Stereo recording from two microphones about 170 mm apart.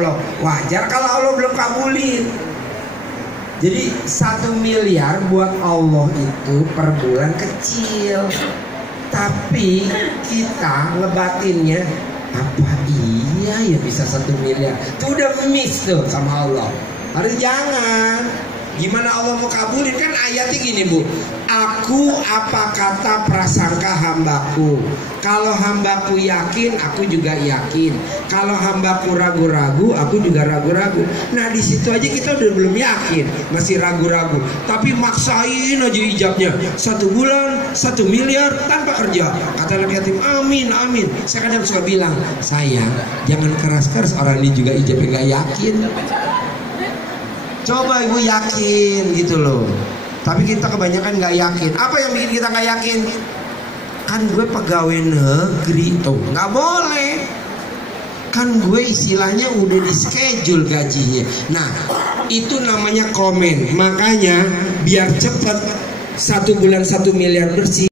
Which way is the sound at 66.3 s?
70° left (ahead or behind).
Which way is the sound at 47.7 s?
25° left (ahead or behind).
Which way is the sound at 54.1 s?
20° left (ahead or behind).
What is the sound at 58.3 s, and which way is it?
A man's voice, 20° left (ahead or behind).